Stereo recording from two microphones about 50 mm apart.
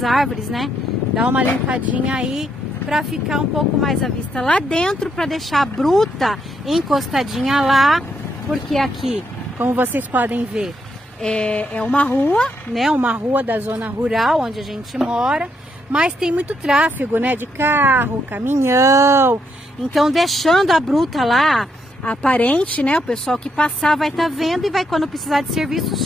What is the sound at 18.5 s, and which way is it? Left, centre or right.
Speech, right.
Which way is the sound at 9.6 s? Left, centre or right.
Right.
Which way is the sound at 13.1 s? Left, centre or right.
Right.